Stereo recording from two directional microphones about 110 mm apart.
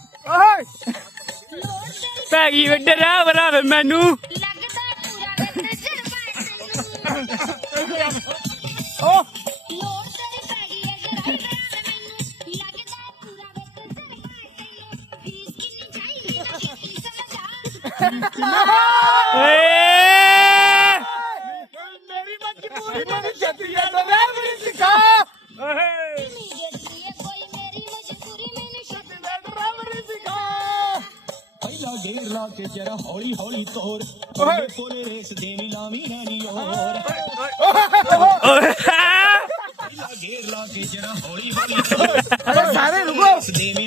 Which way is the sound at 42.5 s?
35° right (ahead or behind).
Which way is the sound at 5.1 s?
20° right (ahead or behind).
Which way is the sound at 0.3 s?
15° right (ahead or behind).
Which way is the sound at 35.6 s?
40° right (ahead or behind).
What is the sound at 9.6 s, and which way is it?
Music, 65° right (ahead or behind).